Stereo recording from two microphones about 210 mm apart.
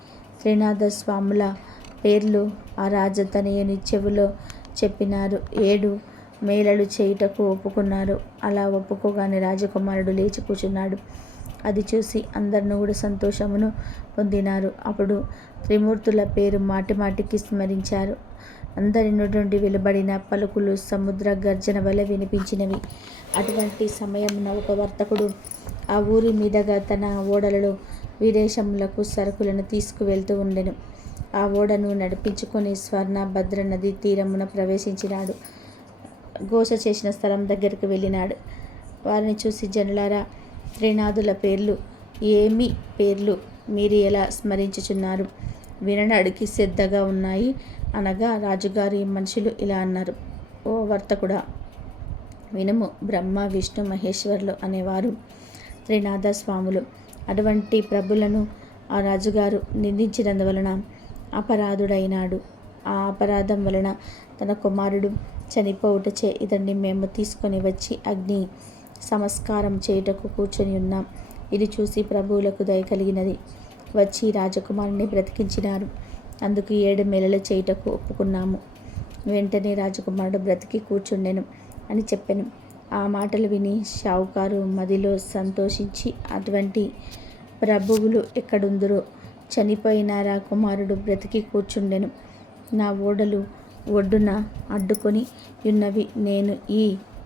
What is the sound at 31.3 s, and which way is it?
Speech, 15° left (ahead or behind).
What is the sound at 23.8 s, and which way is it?
Speech, 20° left (ahead or behind).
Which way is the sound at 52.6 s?
15° left (ahead or behind).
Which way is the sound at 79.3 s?
15° left (ahead or behind).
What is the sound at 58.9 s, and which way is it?
A woman's voice, 15° left (ahead or behind).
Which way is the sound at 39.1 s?
15° left (ahead or behind).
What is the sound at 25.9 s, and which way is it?
Speech, 15° left (ahead or behind).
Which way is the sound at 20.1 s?
15° left (ahead or behind).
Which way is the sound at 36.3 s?
15° left (ahead or behind).